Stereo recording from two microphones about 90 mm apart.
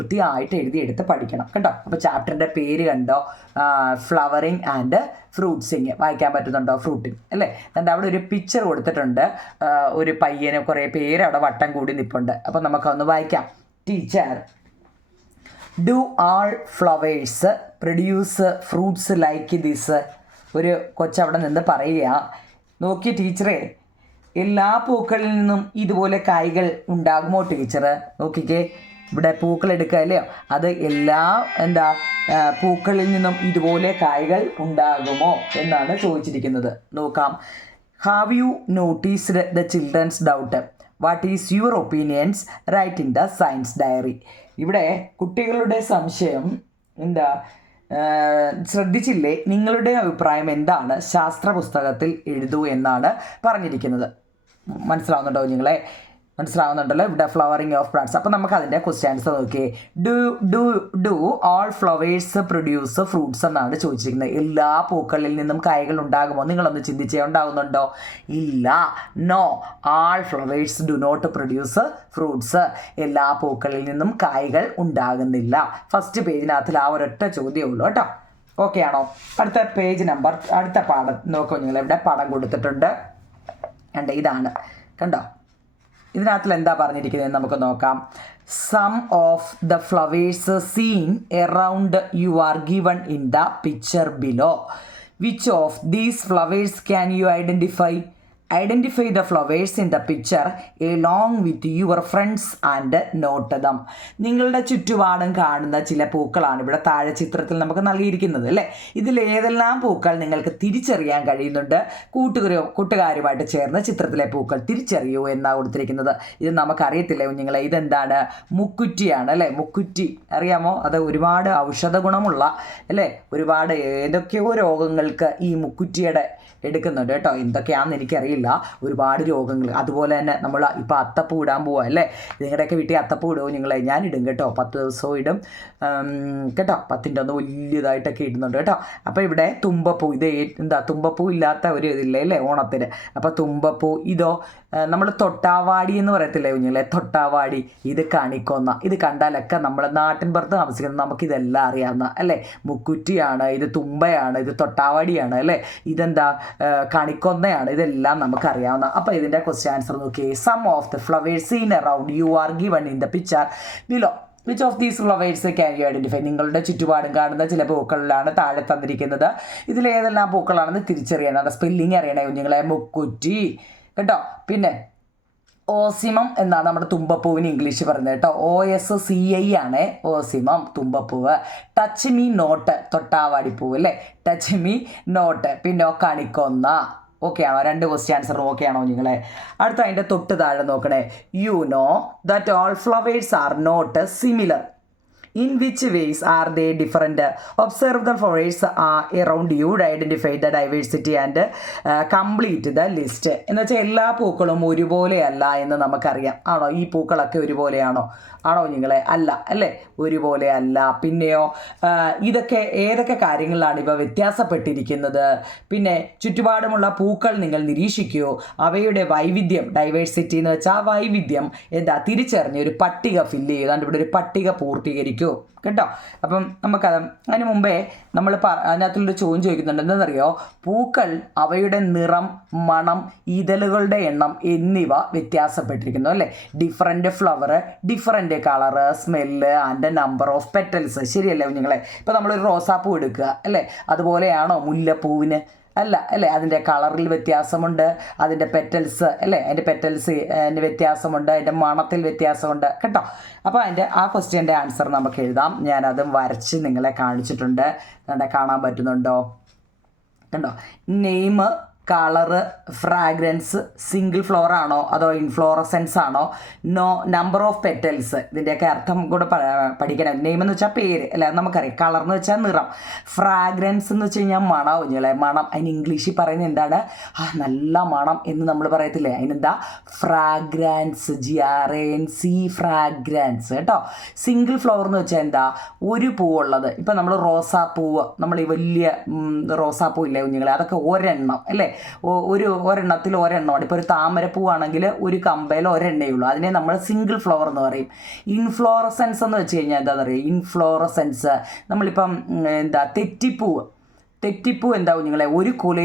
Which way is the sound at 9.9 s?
65° right (ahead or behind).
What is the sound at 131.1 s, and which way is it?
Speech, 25° right (ahead or behind).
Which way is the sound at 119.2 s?
50° right (ahead or behind).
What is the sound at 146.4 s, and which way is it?
Speech, 40° right (ahead or behind).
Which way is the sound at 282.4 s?
45° right (ahead or behind).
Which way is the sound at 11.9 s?
45° right (ahead or behind).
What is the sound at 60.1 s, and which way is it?
Speech, 60° right (ahead or behind).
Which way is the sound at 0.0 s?
40° right (ahead or behind).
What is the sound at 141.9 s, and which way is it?
Speech, 55° right (ahead or behind).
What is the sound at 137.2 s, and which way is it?
Speech, 25° right (ahead or behind).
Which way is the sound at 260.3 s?
40° right (ahead or behind).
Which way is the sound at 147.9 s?
45° right (ahead or behind).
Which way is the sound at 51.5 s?
70° right (ahead or behind).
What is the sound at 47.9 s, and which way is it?
Speech, 60° right (ahead or behind).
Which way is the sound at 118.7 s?
75° right (ahead or behind).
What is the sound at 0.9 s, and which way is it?
Speech, 60° right (ahead or behind).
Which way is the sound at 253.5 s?
70° right (ahead or behind).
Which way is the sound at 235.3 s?
50° right (ahead or behind).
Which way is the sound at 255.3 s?
25° right (ahead or behind).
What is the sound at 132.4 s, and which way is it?
Speech, 30° right (ahead or behind).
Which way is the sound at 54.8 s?
70° right (ahead or behind).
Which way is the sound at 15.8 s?
40° right (ahead or behind).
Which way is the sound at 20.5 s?
55° right (ahead or behind).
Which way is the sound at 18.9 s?
60° right (ahead or behind).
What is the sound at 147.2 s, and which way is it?
Speech, 30° right (ahead or behind).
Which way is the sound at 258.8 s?
25° right (ahead or behind).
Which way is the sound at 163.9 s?
45° right (ahead or behind).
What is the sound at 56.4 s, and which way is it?
Speech, 50° right (ahead or behind).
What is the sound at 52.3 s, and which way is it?
Speech, 50° right (ahead or behind).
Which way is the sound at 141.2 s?
35° right (ahead or behind).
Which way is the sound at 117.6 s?
60° right (ahead or behind).